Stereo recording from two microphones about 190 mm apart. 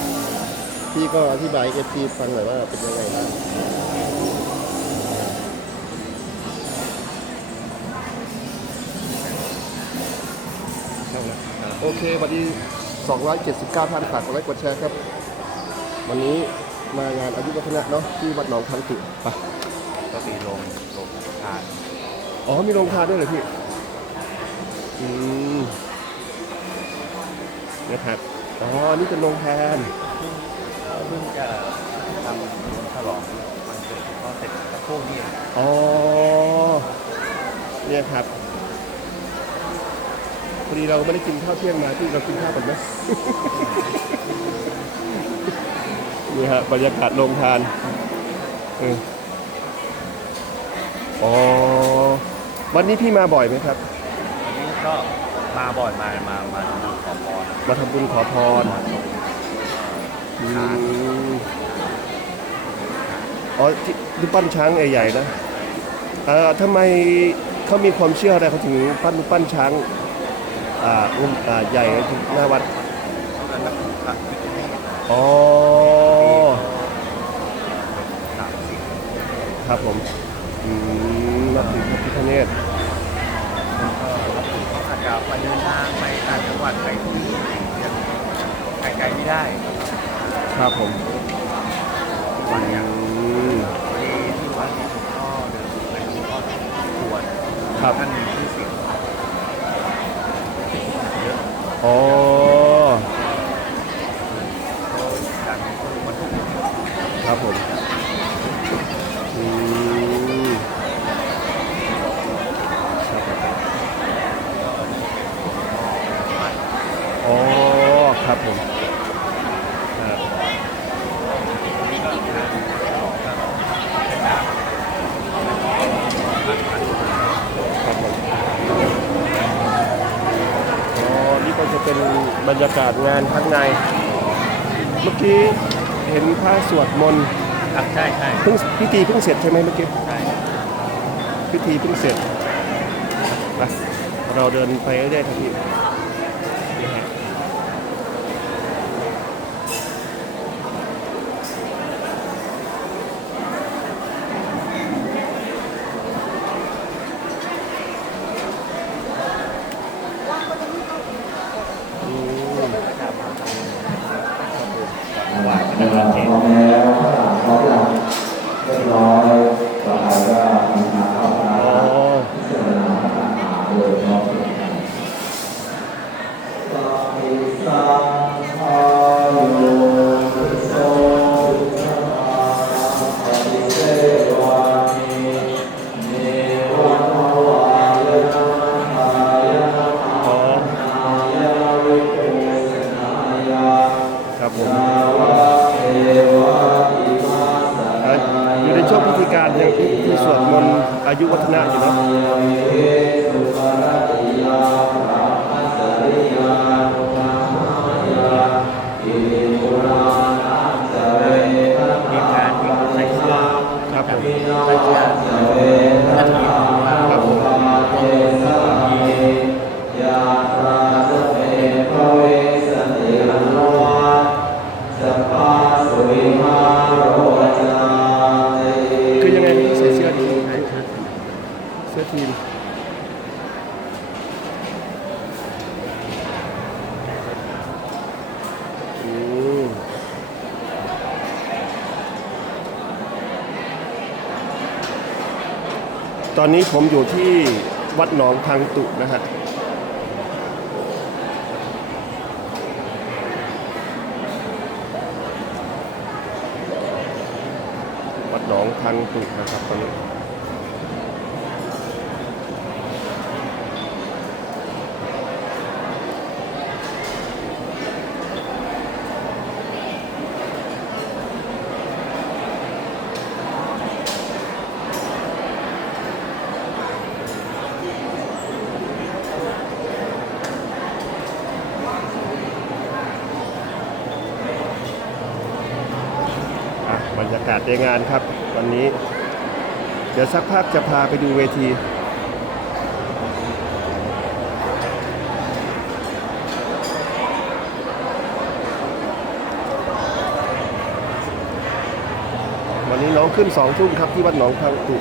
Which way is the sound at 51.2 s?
50° right (ahead or behind).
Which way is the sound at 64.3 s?
45° right (ahead or behind).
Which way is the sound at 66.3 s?
50° right (ahead or behind).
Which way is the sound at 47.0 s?
35° right (ahead or behind).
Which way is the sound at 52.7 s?
55° right (ahead or behind).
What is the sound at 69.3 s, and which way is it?
Speech, 45° right (ahead or behind).